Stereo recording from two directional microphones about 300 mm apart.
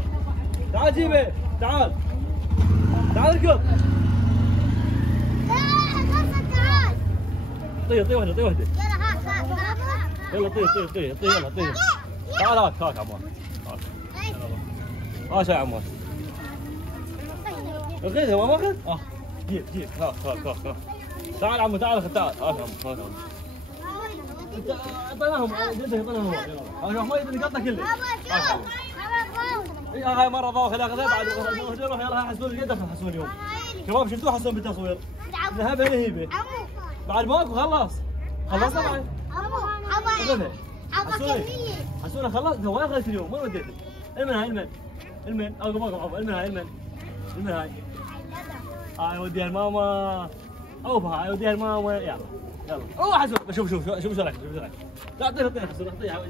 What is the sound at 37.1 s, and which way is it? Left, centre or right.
Speech, centre.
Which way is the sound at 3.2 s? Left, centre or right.
Right.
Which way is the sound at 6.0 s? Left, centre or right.
Centre.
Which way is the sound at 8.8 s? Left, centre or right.
Centre.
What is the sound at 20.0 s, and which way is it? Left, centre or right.
Speech, right.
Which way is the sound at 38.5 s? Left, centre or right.
Centre.